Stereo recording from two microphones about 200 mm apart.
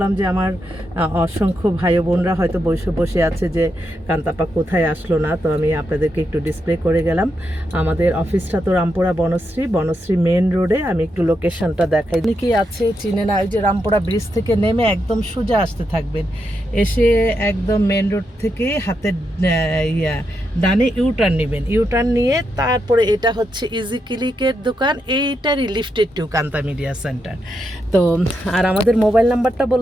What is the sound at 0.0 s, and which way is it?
Speech, 10° right (ahead or behind).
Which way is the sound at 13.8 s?
25° right (ahead or behind).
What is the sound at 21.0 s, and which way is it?
Speech, centre (ahead or behind).